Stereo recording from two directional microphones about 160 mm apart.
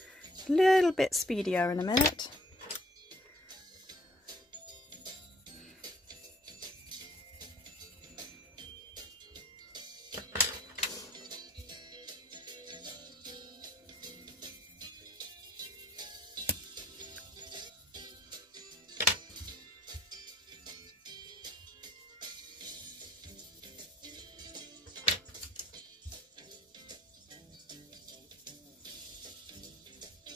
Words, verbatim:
A little bit speedier in a minute.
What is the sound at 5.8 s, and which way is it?
Music, 25° right (ahead or behind).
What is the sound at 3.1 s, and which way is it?
Music, 25° right (ahead or behind).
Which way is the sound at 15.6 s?
25° right (ahead or behind).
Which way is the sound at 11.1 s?
25° right (ahead or behind).